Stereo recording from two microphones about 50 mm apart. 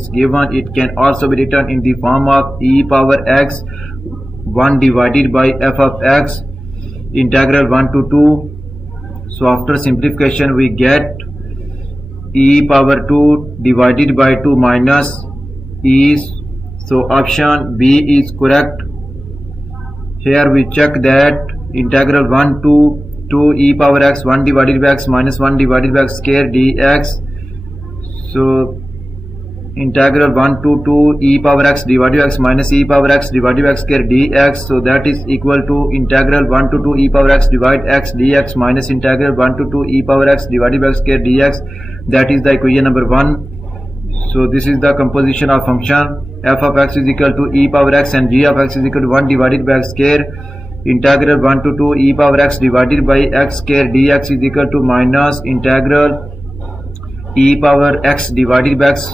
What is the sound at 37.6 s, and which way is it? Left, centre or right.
Speech, centre.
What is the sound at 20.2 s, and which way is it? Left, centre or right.
Speech, centre.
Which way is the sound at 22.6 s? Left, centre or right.
Left.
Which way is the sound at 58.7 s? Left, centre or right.
Centre.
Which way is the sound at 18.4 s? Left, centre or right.
Centre.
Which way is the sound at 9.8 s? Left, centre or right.
Centre.